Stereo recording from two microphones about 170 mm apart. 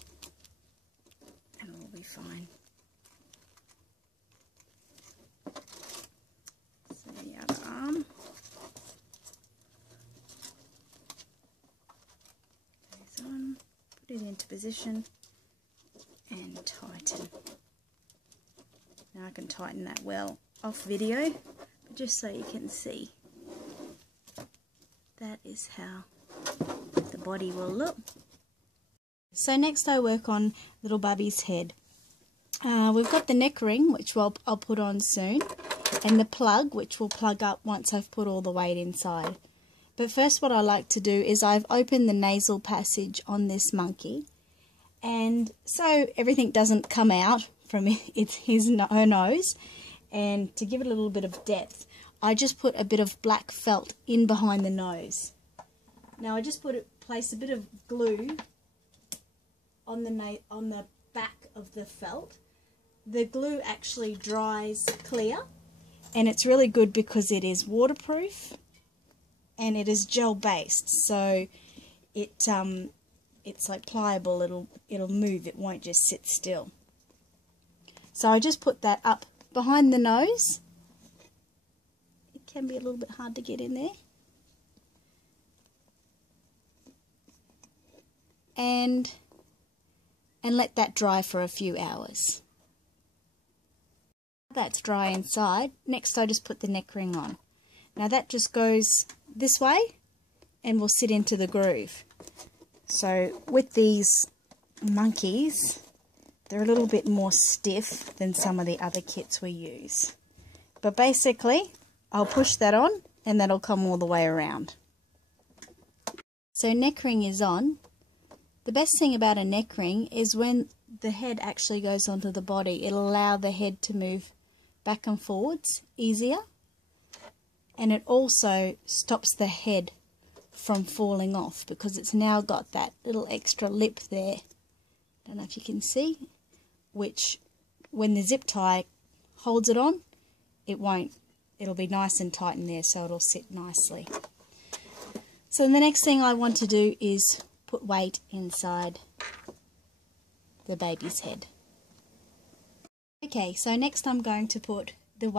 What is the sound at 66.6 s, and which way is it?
Speech, 30° left (ahead or behind).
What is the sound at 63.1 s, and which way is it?
Speech, 35° left (ahead or behind).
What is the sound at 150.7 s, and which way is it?
Speech, 30° left (ahead or behind).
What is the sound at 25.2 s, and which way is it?
Speech, 10° left (ahead or behind).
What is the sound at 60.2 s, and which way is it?
A woman's voice, 35° left (ahead or behind).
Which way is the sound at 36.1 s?
30° left (ahead or behind).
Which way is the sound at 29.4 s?
25° left (ahead or behind).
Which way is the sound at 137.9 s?
35° left (ahead or behind).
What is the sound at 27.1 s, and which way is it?
Speech, 10° left (ahead or behind).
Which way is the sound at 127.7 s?
25° left (ahead or behind).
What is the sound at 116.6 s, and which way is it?
A woman's voice, 30° left (ahead or behind).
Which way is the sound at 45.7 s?
30° left (ahead or behind).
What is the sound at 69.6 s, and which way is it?
Speech, 40° left (ahead or behind).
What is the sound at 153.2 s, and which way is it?
Speech, 30° left (ahead or behind).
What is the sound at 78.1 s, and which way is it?
Speech, 25° left (ahead or behind).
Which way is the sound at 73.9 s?
40° left (ahead or behind).